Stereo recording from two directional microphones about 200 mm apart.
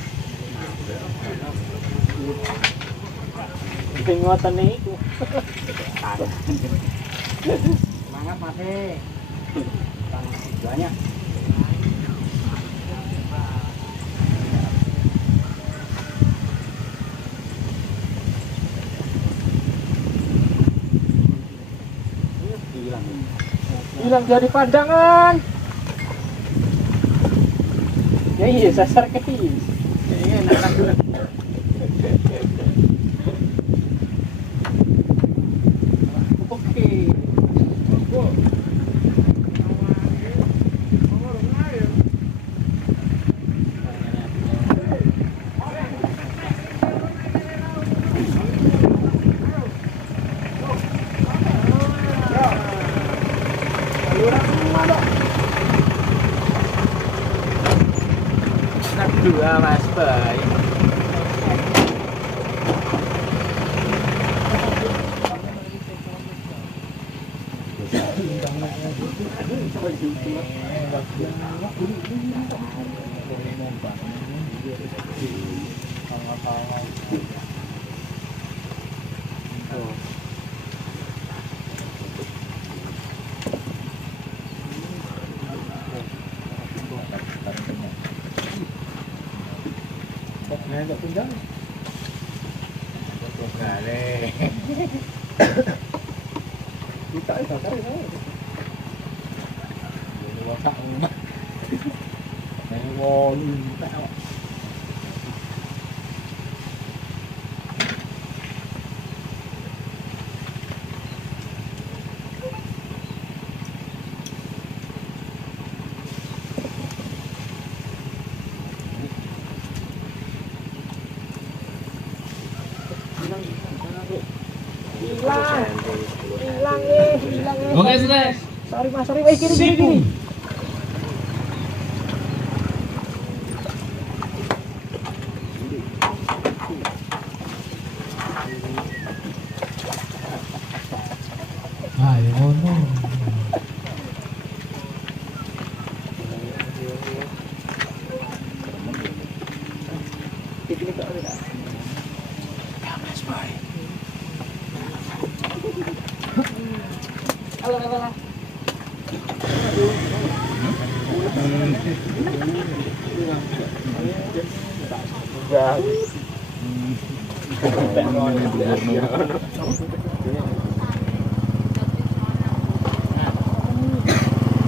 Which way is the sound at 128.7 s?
5° left (ahead or behind).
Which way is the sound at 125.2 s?
10° left (ahead or behind).